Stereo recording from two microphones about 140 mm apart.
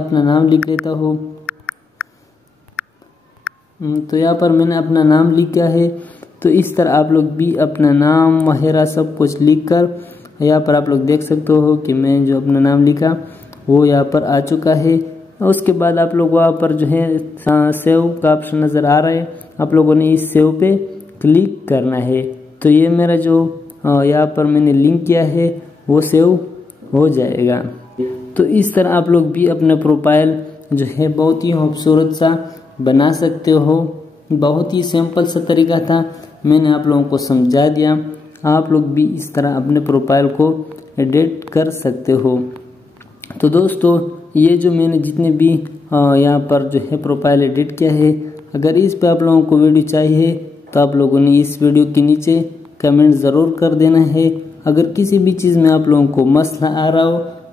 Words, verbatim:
अपना नाम लिख लेता हूँ। तो यहाँ पर मैंने अपना नाम लिखा है। तो इस तरह आप लोग भी अपना नाम वगैरह सब कुछ लिखकर यहाँ पर आप लोग देख सकते हो कि मैं जो अपना नाम लिखा वो यहाँ पर आ चुका है। उसके बाद आप लोग वहाँ पर जो है सेव का ऑप्शन नज़र आ रहा है, आप लोगों ने इस सेव पे क्लिक करना है। तो ये मेरा जो यहाँ पर मैंने लिंक किया है वो सेव हो जाएगा। तो इस तरह आप लोग भी अपना प्रोफाइल जो है बहुत ही खूबसूरत सा बना सकते हो। बहुत ही सिंपल सा तरीका था, मैंने आप लोगों को समझा दिया। आप लोग भी इस तरह अपने प्रोफाइल को एडिट कर सकते हो। तो दोस्तों ये जो मैंने जितने भी यहाँ पर जो है प्रोफाइल एडिट किया है, अगर इस पे आप लोगों को वीडियो चाहिए तो आप लोगों ने इस वीडियो के नीचे कमेंट ज़रूर कर देना है। अगर किसी भी चीज़ में आप लोगों को मसला आ रहा हो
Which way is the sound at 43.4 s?
15° left (ahead or behind).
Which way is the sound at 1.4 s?
10° left (ahead or behind).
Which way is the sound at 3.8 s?
25° left (ahead or behind).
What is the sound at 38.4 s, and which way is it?
Speech, 20° left (ahead or behind).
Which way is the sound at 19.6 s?
15° left (ahead or behind).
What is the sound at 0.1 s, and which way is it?
Speech, 30° left (ahead or behind).